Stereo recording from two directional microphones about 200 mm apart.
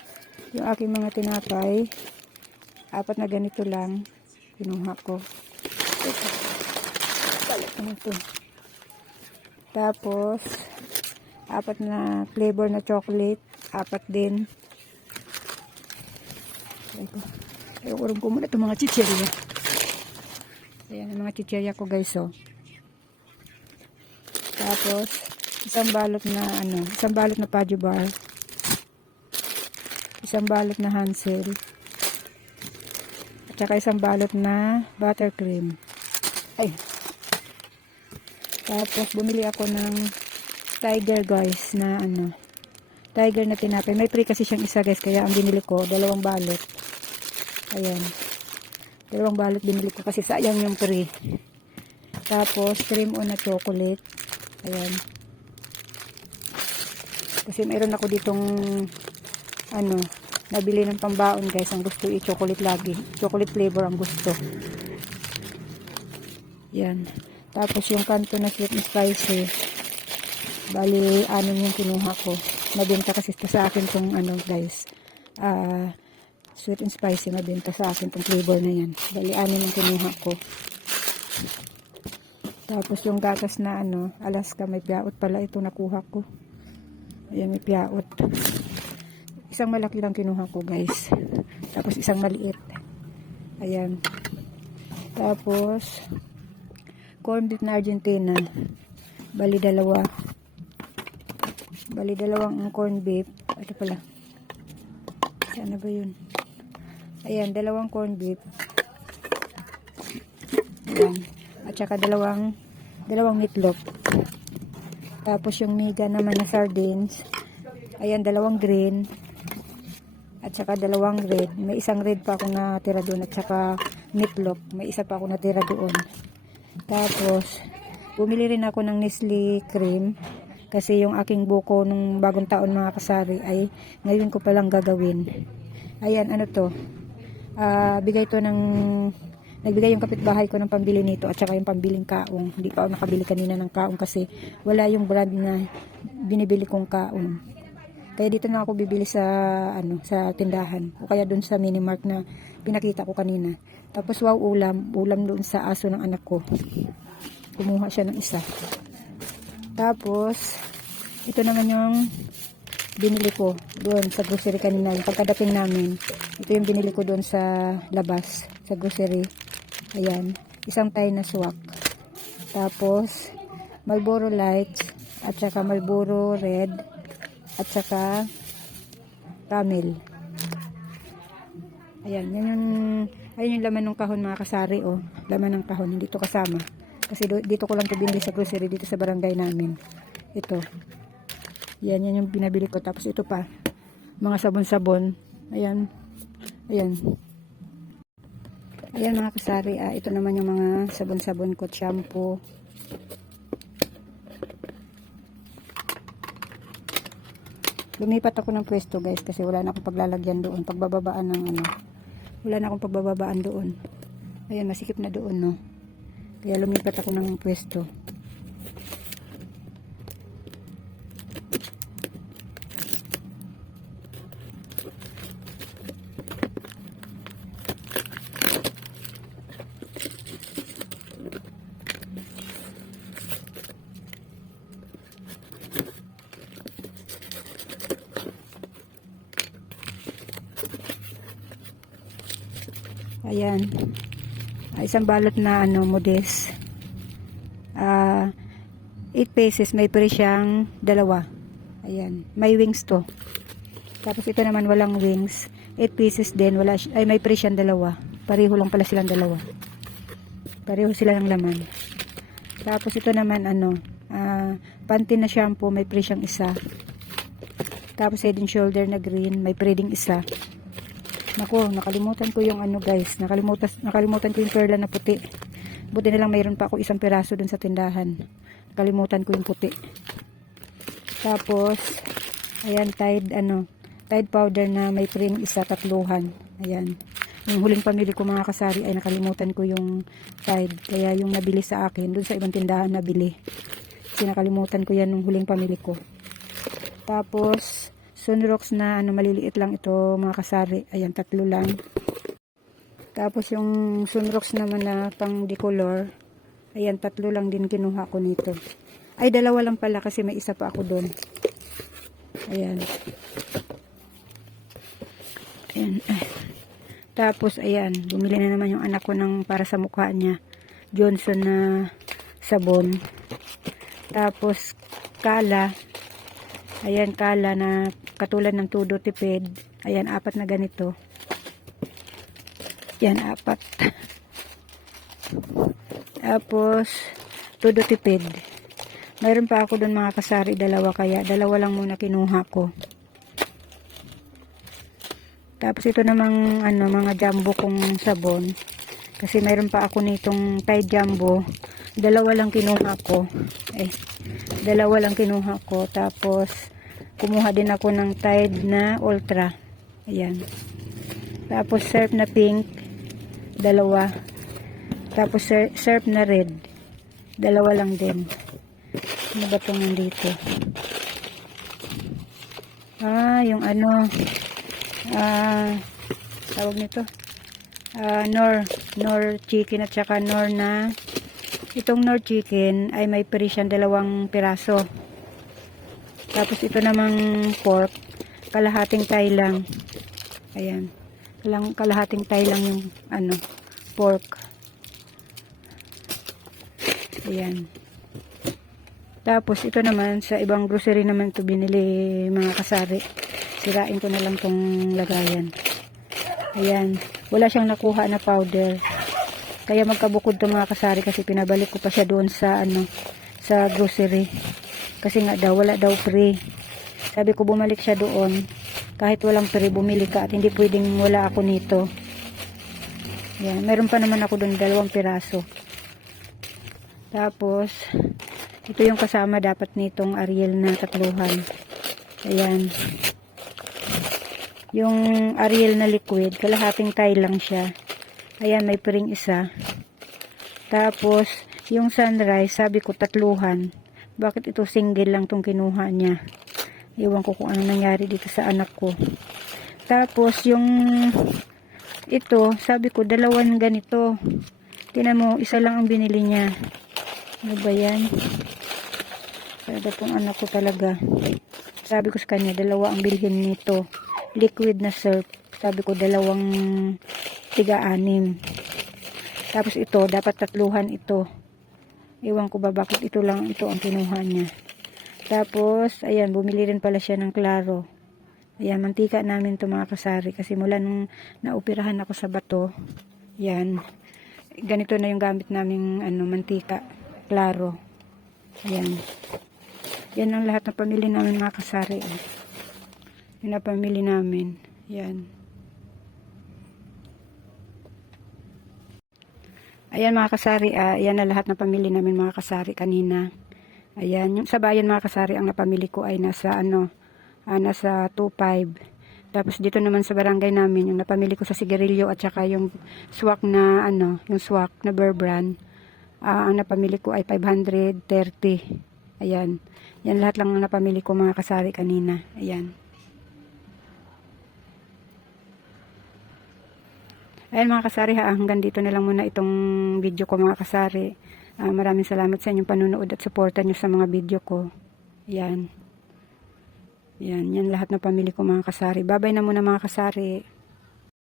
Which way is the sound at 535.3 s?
10° left (ahead or behind).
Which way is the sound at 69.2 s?
Centre (ahead or behind).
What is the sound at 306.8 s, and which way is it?
Speech, 10° left (ahead or behind).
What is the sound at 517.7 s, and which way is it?
Speech, 25° left (ahead or behind).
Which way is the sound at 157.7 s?
30° left (ahead or behind).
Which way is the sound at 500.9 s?
15° left (ahead or behind).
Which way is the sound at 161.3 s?
25° left (ahead or behind).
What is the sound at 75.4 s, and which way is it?
A woman's voice, 30° left (ahead or behind).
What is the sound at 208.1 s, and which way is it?
Speech, 25° left (ahead or behind).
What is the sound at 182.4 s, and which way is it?
Speech, 15° left (ahead or behind).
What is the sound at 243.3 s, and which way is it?
Speech, 10° left (ahead or behind).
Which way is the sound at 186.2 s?
10° left (ahead or behind).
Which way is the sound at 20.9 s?
5° left (ahead or behind).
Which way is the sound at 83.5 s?
15° left (ahead or behind).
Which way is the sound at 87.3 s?
35° left (ahead or behind).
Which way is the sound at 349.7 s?
40° left (ahead or behind).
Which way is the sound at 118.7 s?
35° left (ahead or behind).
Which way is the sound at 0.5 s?
15° left (ahead or behind).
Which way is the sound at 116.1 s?
5° left (ahead or behind).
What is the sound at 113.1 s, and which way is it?
A woman's voice, 20° left (ahead or behind).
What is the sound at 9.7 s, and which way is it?
Speech, 20° left (ahead or behind).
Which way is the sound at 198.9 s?
15° left (ahead or behind).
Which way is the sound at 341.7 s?
15° left (ahead or behind).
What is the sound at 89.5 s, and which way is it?
A woman's voice, 15° left (ahead or behind).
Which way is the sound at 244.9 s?
40° left (ahead or behind).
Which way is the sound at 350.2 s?
15° left (ahead or behind).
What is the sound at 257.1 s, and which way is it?
Speech, 55° left (ahead or behind).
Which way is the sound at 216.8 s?
25° left (ahead or behind).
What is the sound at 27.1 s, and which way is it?
Speech, 35° left (ahead or behind).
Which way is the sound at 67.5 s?
20° left (ahead or behind).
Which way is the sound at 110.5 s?
Centre (ahead or behind).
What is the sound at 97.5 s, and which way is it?
A woman's voice, 20° left (ahead or behind).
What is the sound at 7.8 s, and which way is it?
Speech, 10° left (ahead or behind).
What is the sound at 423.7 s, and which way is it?
Speech, 20° left (ahead or behind).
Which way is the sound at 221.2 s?
Centre (ahead or behind).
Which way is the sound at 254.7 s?
35° left (ahead or behind).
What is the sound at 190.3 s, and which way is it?
Speech, 15° left (ahead or behind).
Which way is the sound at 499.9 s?
15° left (ahead or behind).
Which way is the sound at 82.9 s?
25° left (ahead or behind).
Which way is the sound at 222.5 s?
Centre (ahead or behind).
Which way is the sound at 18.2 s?
10° left (ahead or behind).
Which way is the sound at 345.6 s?
30° left (ahead or behind).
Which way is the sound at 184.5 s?
20° left (ahead or behind).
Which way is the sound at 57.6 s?
5° left (ahead or behind).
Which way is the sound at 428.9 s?
25° left (ahead or behind).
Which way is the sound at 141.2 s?
30° left (ahead or behind).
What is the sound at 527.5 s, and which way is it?
Speech, 20° left (ahead or behind).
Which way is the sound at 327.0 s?
10° left (ahead or behind).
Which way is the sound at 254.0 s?
20° left (ahead or behind).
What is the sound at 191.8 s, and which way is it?
Speech, 25° left (ahead or behind).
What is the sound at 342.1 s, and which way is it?
Speech, 30° left (ahead or behind).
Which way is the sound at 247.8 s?
35° left (ahead or behind).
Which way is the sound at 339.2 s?
35° left (ahead or behind).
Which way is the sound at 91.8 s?
35° left (ahead or behind).